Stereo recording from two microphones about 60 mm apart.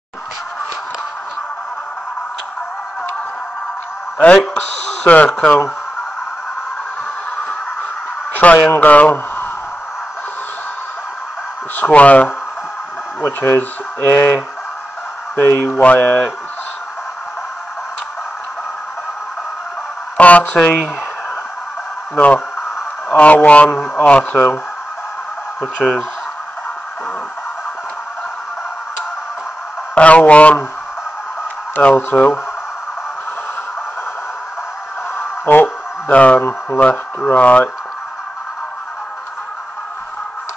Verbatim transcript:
X, circle, triangle, square, which is A, B, Y, X, R T, no, R one, R two, which is L one, L two, up, down, left, right,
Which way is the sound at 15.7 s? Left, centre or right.
Left.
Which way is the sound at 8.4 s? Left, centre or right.
Left.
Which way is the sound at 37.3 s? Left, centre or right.
Left.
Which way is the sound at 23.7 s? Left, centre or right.
Left.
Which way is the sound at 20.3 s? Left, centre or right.
Left.